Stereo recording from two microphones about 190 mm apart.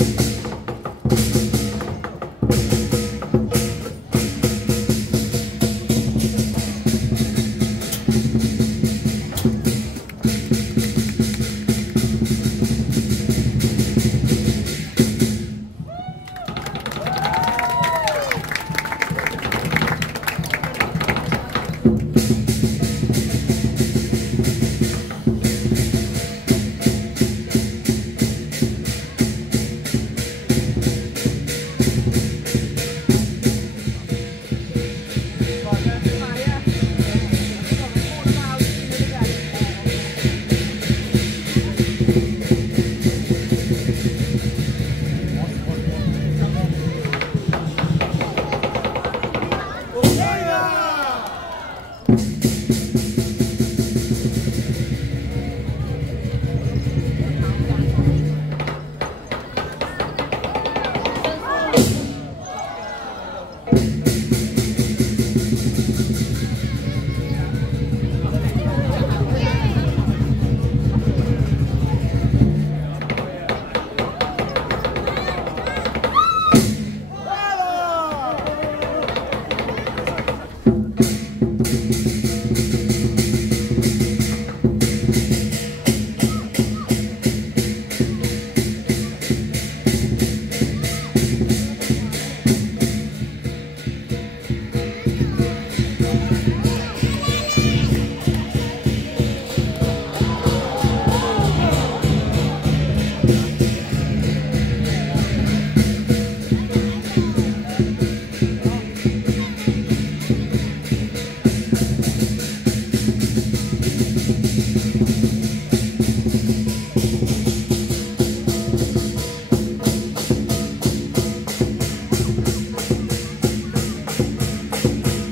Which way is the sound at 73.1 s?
60° right (ahead or behind).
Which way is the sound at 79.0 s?
65° right (ahead or behind).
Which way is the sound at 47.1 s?
65° right (ahead or behind).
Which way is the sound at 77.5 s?
20° right (ahead or behind).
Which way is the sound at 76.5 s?
60° right (ahead or behind).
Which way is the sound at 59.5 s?
50° right (ahead or behind).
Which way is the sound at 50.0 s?
35° right (ahead or behind).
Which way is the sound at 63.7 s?
60° right (ahead or behind).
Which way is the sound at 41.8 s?
60° right (ahead or behind).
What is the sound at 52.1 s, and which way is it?
Music, 55° right (ahead or behind).